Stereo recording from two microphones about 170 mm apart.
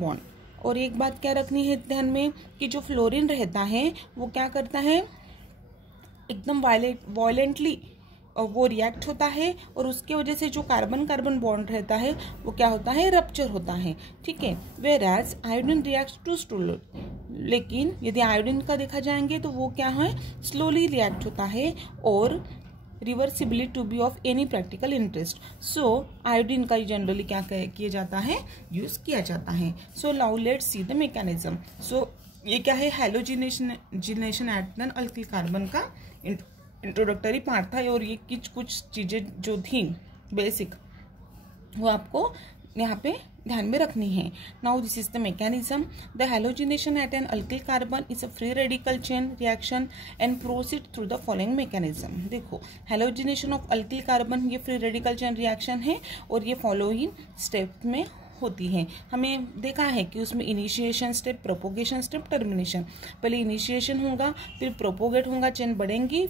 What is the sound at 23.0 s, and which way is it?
A woman's voice, 35° right (ahead or behind).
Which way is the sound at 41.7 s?
35° right (ahead or behind).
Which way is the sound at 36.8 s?
45° right (ahead or behind).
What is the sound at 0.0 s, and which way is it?
A woman's voice, 35° right (ahead or behind).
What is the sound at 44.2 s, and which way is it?
A woman's voice, 35° right (ahead or behind).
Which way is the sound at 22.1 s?
35° right (ahead or behind).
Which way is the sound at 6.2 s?
35° right (ahead or behind).